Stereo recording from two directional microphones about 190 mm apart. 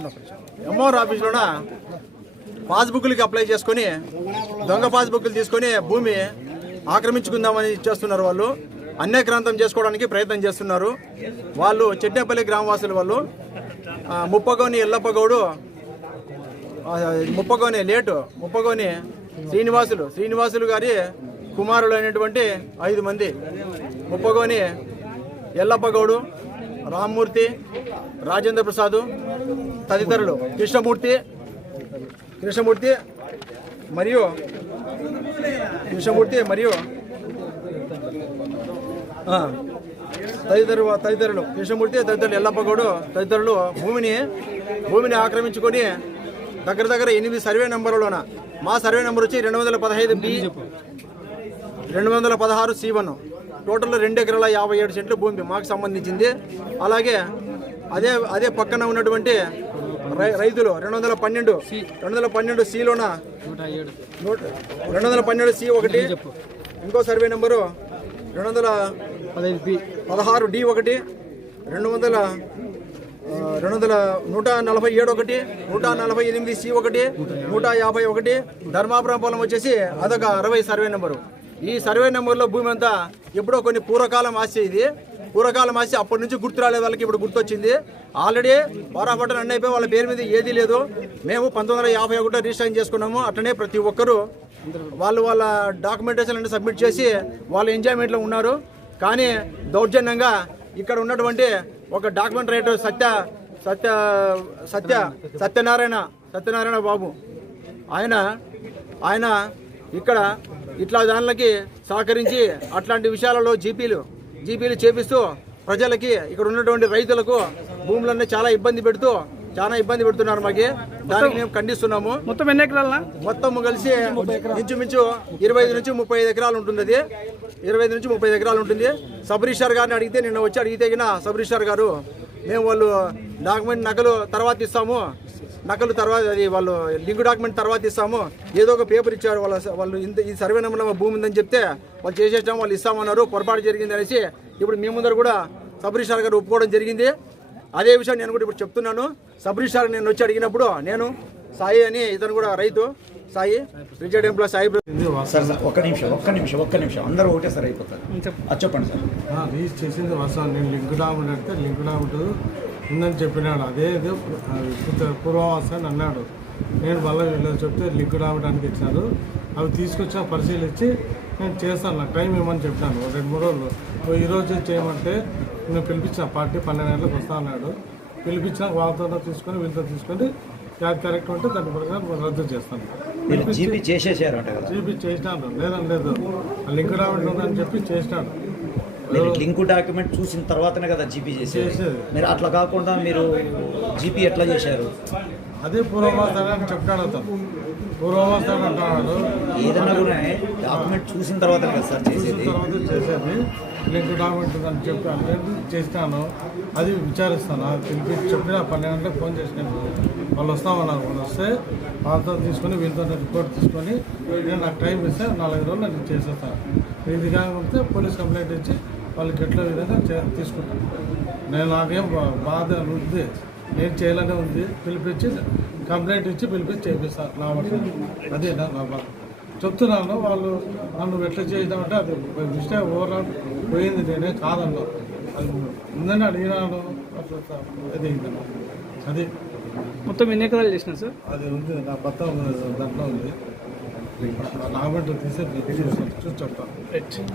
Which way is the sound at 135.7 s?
Centre (ahead or behind).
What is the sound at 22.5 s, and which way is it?
Speech, 5° right (ahead or behind).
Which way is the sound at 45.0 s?
5° right (ahead or behind).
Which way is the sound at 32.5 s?
5° right (ahead or behind).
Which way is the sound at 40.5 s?
5° right (ahead or behind).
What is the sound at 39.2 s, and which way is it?
A man's voice, centre (ahead or behind).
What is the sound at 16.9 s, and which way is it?
Speech, centre (ahead or behind).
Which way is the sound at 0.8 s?
5° right (ahead or behind).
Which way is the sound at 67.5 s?
5° left (ahead or behind).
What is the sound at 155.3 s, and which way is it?
Speech, 45° left (ahead or behind).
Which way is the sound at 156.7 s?
40° left (ahead or behind).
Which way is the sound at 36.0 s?
Centre (ahead or behind).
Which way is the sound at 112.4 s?
5° right (ahead or behind).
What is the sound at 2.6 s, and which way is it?
Speech, centre (ahead or behind).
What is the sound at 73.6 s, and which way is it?
A man's voice, centre (ahead or behind).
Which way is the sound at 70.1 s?
5° left (ahead or behind).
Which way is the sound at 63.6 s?
25° left (ahead or behind).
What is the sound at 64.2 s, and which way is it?
A man's voice, 5° right (ahead or behind).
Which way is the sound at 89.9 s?
Centre (ahead or behind).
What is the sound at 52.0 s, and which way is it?
A man's voice, 5° right (ahead or behind).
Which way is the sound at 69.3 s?
25° left (ahead or behind).